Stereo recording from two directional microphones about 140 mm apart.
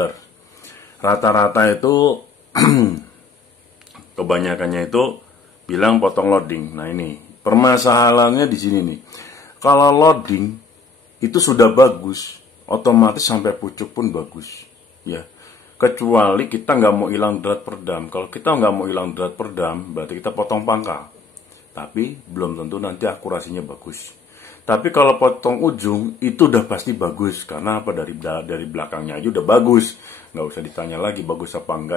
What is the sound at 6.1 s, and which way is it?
A man's voice, 15° left (ahead or behind).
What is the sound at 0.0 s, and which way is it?
Speech, 20° left (ahead or behind).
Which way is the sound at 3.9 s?
Centre (ahead or behind).